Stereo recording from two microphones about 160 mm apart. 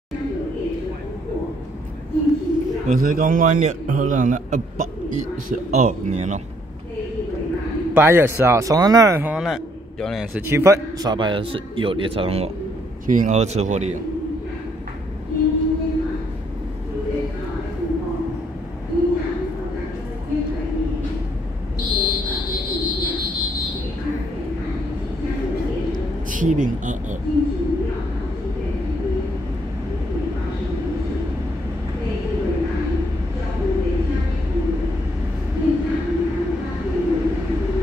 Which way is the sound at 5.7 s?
45° right (ahead or behind).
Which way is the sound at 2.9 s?
50° right (ahead or behind).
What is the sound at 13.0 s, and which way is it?
A man's voice, 55° right (ahead or behind).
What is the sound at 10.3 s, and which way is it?
A man's voice, 15° right (ahead or behind).